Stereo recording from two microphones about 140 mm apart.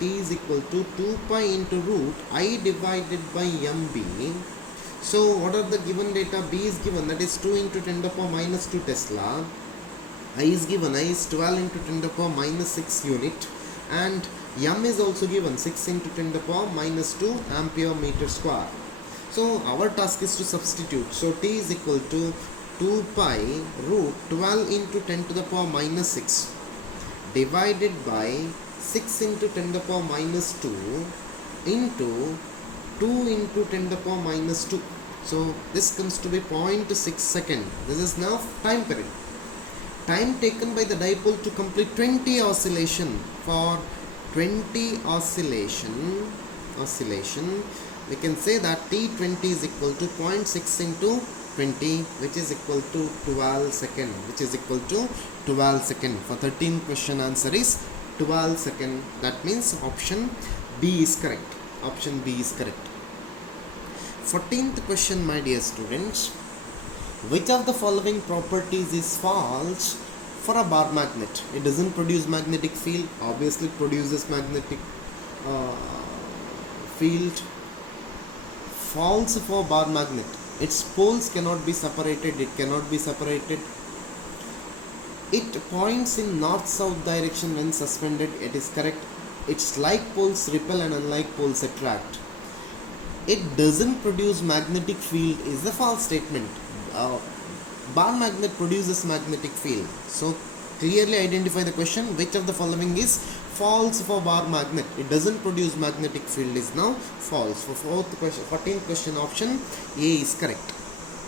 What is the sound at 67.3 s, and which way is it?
Speech, 50° left (ahead or behind).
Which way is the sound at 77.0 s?
90° left.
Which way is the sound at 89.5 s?
55° left (ahead or behind).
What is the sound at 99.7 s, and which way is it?
Speech, 90° left.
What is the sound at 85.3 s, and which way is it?
Speech, 60° left (ahead or behind).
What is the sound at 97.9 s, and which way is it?
Speech, 60° left (ahead or behind).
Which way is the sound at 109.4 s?
75° left (ahead or behind).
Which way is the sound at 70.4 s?
55° left (ahead or behind).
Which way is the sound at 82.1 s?
60° left (ahead or behind).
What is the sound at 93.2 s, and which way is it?
Speech, 60° left (ahead or behind).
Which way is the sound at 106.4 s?
90° left.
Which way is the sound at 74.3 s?
90° left.